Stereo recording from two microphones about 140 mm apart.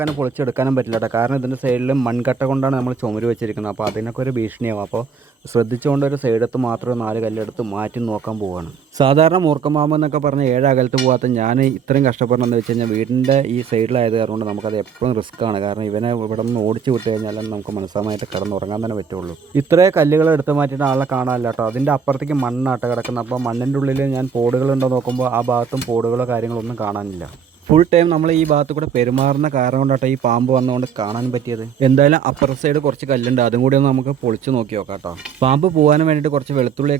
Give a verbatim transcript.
അങ്ങനെ പൊളിച്ചെടുക്കാനും പറ്റില്ല കേട്ടോ. കാരണം ഇതിൻ്റെ സൈഡിൽ മൺകട്ട കൊണ്ടാണ് നമ്മൾ ചുമര് വെച്ചിരിക്കുന്നത്. അപ്പോൾ അതിനൊക്കെ ഒരു ഭീഷണിയാവും. അപ്പോൾ ശ്രദ്ധിച്ചുകൊണ്ട് ഒരു സൈഡത്ത് മാത്രം നാല് കല്ലെടുത്ത് മാറ്റി നോക്കാൻ പോവുകയാണ്. സാധാരണ മൂർഖമാമ്പ് എന്നൊക്കെ പറഞ്ഞ് ഏഴ് അകലത്ത് പോകാത്ത ഞാൻ ഇത്രയും കഷ്ടപ്പെടണമെന്ന് വെച്ച് കഴിഞ്ഞാൽ വീടിൻ്റെ ഈ സൈഡിലായത് കാരണം നമുക്കത് എപ്പോഴും റിസ്ക് ആണ്. കാരണം ഇവനെ ഇവിടെ നിന്ന് ഓടിച്ച് വിട്ട് കഴിഞ്ഞാലും നമുക്ക് മനസ്സമായിട്ട് കിടന്നുറങ്ങാൻ തന്നെ പറ്റുള്ളൂ. ഇത്രയും കല്ലുകൾ എടുത്ത് മാറ്റിയിട്ട് ആളെ കാണാനില്ല കേട്ടോ. അതിൻ്റെ അപ്പുറത്തേക്ക് മണ്ണാട്ട കിടക്കുന്നത്. അപ്പോൾ മണ്ണിൻ്റെ ഉള്ളിൽ ഞാൻ പോടുകളുണ്ടോ നോക്കുമ്പോൾ ആ ഭാഗത്തും പോടുകളോ കാര്യങ്ങളൊന്നും കാണാനില്ല. ഫുൾ ടൈം നമ്മൾ ഈ ഭാഗത്ത് കൂടെ പെരുമാറുന്ന കാരണം കൊണ്ടാട്ടോ ഈ പാമ്പ് വന്നുകൊണ്ട് കാണാൻ പറ്റിയത്. എന്തായാലും അപ്പുറ സൈഡ് കുറച്ച് കല്ലുണ്ട്, അതും കൂടി ഒന്ന് നമുക്ക് പൊളിച്ച് നോക്കി നോക്കാം കേട്ടോ. പാമ്പ് പോകാൻ വേണ്ടിയിട്ട് കുറച്ച് വെളുത്തുള്ളി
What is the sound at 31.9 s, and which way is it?
Speech, 65° right (ahead or behind).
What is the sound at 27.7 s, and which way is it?
Speech, 50° right (ahead or behind).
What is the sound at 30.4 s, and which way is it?
Speech, 40° right (ahead or behind).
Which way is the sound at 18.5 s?
30° right (ahead or behind).